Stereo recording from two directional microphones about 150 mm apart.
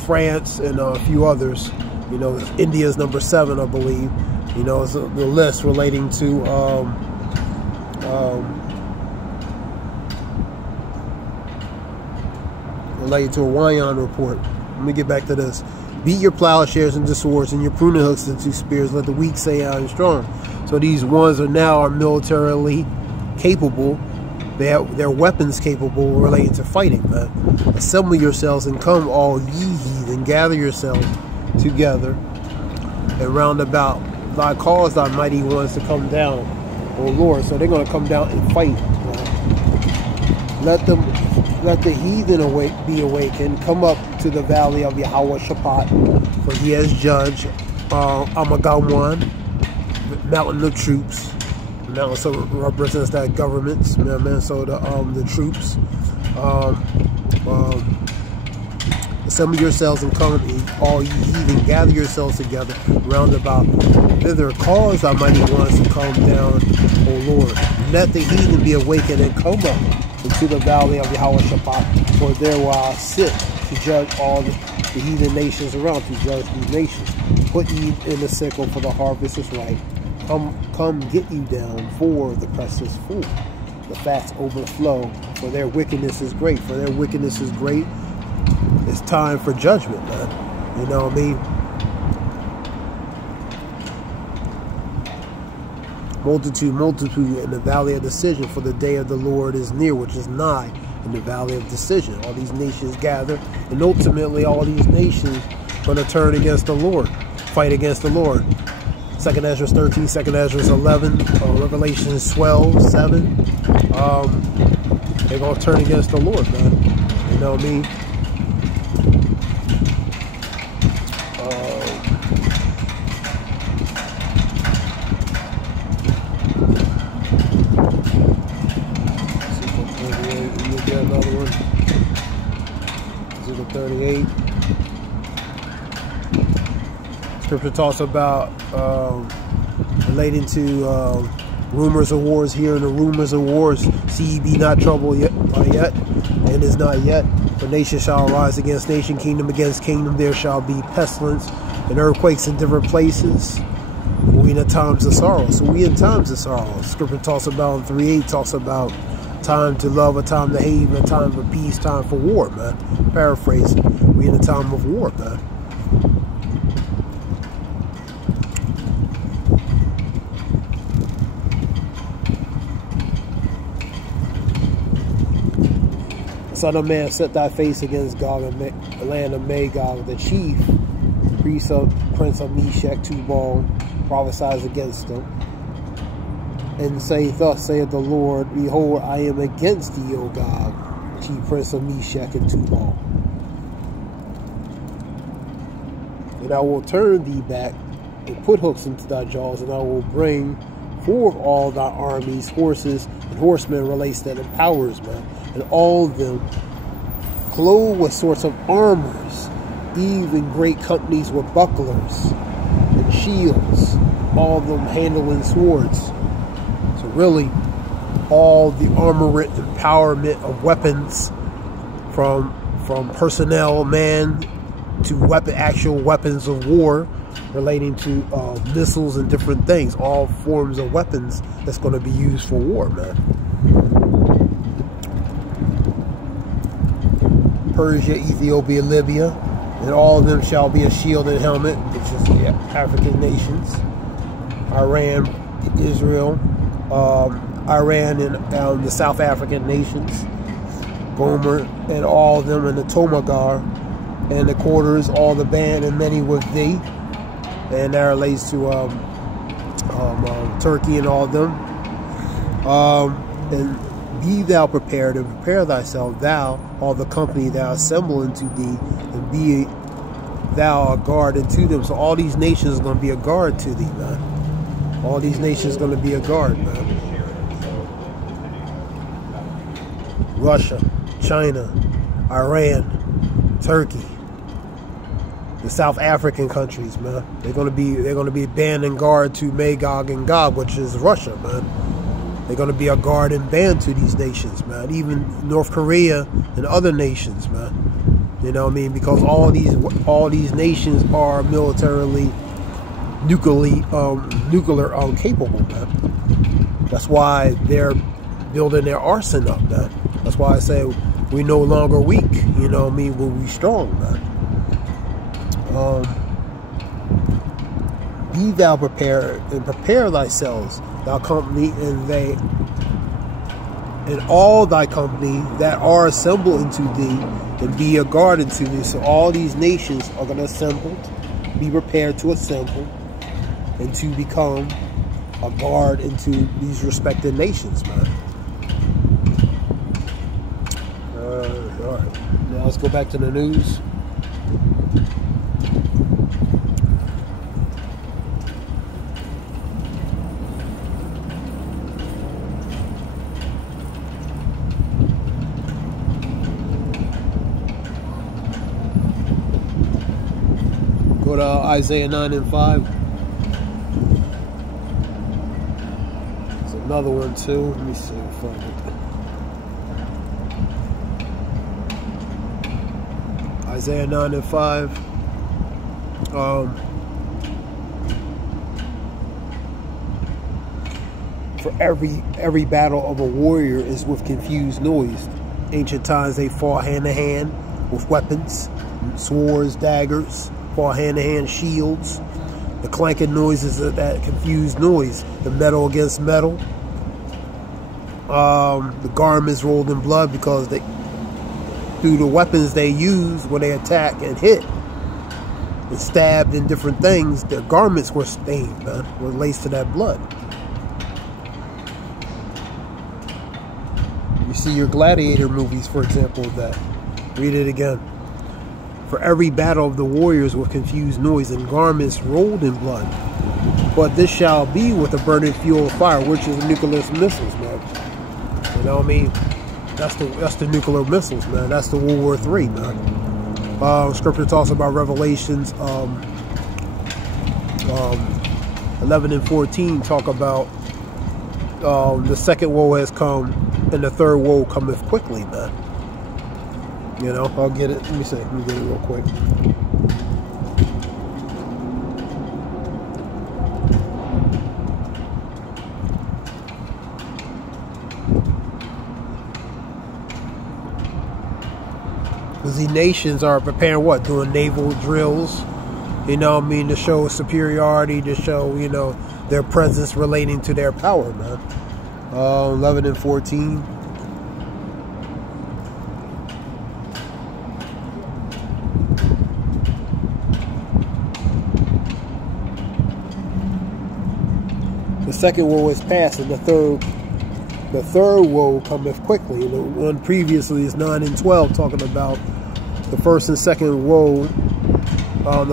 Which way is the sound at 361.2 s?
30° right (ahead or behind).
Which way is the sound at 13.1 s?
35° right (ahead or behind).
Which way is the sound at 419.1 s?
15° right (ahead or behind).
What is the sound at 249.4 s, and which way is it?
Speech, 30° right (ahead or behind).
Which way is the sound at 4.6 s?
20° right (ahead or behind).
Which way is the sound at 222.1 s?
20° right (ahead or behind).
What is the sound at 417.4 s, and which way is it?
Speech, 20° right (ahead or behind).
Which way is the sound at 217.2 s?
35° right (ahead or behind).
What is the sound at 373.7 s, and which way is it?
Speech, 15° right (ahead or behind).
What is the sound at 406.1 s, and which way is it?
Speech, 25° right (ahead or behind).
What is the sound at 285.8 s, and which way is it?
Speech, 15° right (ahead or behind).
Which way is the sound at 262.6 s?
30° right (ahead or behind).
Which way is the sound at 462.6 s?
20° right (ahead or behind).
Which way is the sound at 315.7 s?
30° right (ahead or behind).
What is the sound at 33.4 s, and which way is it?
Speech, 20° right (ahead or behind).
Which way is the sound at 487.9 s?
20° right (ahead or behind).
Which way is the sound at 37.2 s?
10° right (ahead or behind).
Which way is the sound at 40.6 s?
20° right (ahead or behind).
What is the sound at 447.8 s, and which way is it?
Speech, 35° right (ahead or behind).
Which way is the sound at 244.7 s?
30° right (ahead or behind).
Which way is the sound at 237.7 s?
30° right (ahead or behind).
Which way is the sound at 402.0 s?
20° right (ahead or behind).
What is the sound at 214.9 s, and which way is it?
Speech, 20° right (ahead or behind).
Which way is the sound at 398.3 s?
20° right (ahead or behind).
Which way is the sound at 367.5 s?
30° right (ahead or behind).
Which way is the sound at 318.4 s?
30° right (ahead or behind).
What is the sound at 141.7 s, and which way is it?
Speech, 15° right (ahead or behind).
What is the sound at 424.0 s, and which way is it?
Speech, 15° right (ahead or behind).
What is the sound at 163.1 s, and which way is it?
Speech, 25° right (ahead or behind).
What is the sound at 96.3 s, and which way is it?
Speech, 25° right (ahead or behind).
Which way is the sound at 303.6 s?
15° right (ahead or behind).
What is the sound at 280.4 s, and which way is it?
Speech, 25° right (ahead or behind).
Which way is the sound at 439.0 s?
15° right (ahead or behind).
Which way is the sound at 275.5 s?
25° right (ahead or behind).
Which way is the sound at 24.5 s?
15° right (ahead or behind).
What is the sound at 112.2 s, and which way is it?
Speech, 20° right (ahead or behind).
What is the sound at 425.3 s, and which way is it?
Speech, 15° right (ahead or behind).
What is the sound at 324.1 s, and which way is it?
Speech, 20° right (ahead or behind).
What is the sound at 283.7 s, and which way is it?
Speech, 20° right (ahead or behind).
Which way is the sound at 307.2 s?
20° right (ahead or behind).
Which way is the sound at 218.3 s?
25° right (ahead or behind).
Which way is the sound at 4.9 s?
30° right (ahead or behind).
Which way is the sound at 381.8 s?
15° right (ahead or behind).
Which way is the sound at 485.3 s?
20° right (ahead or behind).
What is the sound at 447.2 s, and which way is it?
Speech, 15° right (ahead or behind).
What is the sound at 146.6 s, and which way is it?
Speech, 20° right (ahead or behind).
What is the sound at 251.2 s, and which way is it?
Speech, 20° right (ahead or behind).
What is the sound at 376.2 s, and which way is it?
Speech, 15° right (ahead or behind).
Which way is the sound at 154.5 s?
20° right (ahead or behind).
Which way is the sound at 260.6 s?
30° right (ahead or behind).